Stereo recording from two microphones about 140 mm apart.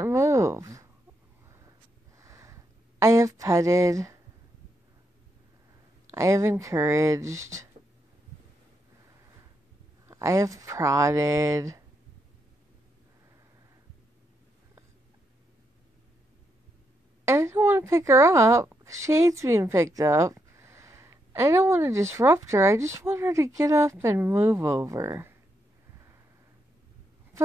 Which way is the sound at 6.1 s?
20° right (ahead or behind).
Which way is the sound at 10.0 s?
20° right (ahead or behind).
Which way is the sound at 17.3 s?
20° right (ahead or behind).